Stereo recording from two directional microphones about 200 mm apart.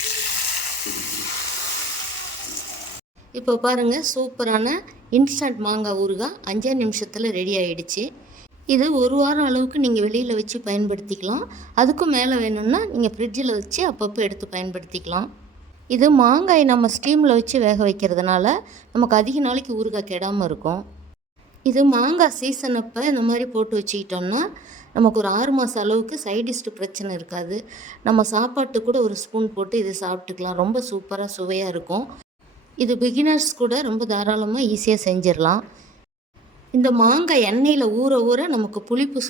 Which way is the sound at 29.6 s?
40° right (ahead or behind).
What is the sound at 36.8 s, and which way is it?
A woman's voice, 40° right (ahead or behind).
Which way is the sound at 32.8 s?
40° right (ahead or behind).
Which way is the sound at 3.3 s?
40° right (ahead or behind).